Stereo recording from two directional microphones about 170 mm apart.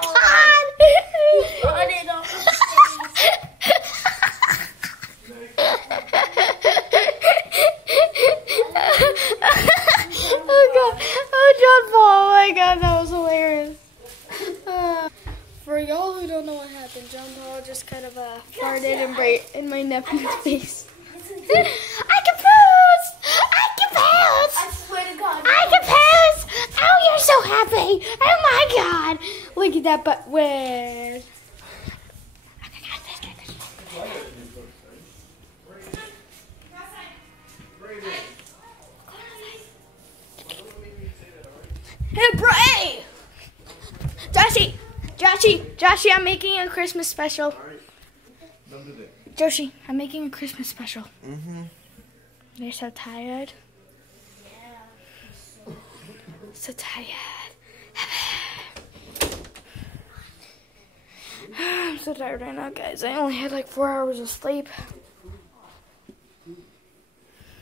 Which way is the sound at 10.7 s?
10° right (ahead or behind).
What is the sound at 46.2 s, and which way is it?
Speech, 15° left (ahead or behind).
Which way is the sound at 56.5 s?
Centre (ahead or behind).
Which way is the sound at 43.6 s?
25° right (ahead or behind).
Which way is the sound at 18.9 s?
25° left (ahead or behind).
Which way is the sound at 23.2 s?
25° left (ahead or behind).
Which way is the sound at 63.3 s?
5° right (ahead or behind).